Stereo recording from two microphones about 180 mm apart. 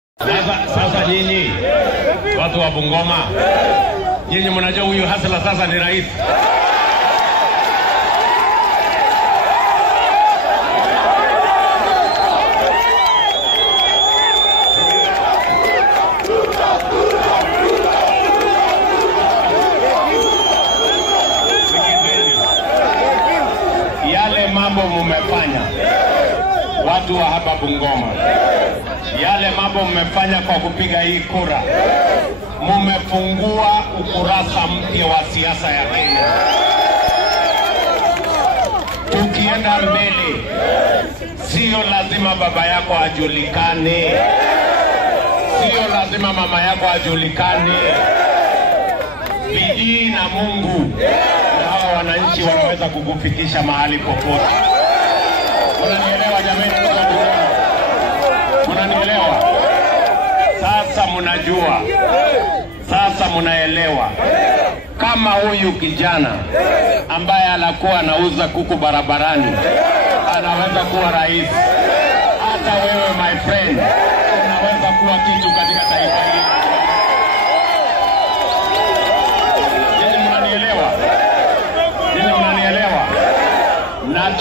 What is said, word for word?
Sasa sasa nyinyi watu wa Bungoma, nyinyi mnajua huyu Hasla sasa ni rais. Yale mambo mumefanya watu wa hapa Bungoma, yale mambo mmefanya kwa kupiga hii kura, mumefungua ukurasa mpya wa siasa ya Kenya. Tukienda mbele, sio lazima baba yako ajulikane, sio lazima mama yako ajulikane. Bidii na Mungu na hawa wananchi wanaweza kukufikisha mahali popote. Unanielewa jamani? Unanielewa? Sasa mnajua, sasa mnaelewa. Kama huyu kijana ambaye anakuwa anauza kuku barabarani anaweza kuwa rais, hata wewe my friend unaweza kuwa kitu katika taifa hili. Ninyi mnanielewa? Ninyi mnanielewa? Na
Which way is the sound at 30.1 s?
15° left (ahead or behind).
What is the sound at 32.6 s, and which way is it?
Speech, 20° left (ahead or behind).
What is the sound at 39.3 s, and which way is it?
A man's voice, 20° left (ahead or behind).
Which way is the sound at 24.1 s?
15° left (ahead or behind).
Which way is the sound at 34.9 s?
20° left (ahead or behind).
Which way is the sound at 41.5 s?
20° left (ahead or behind).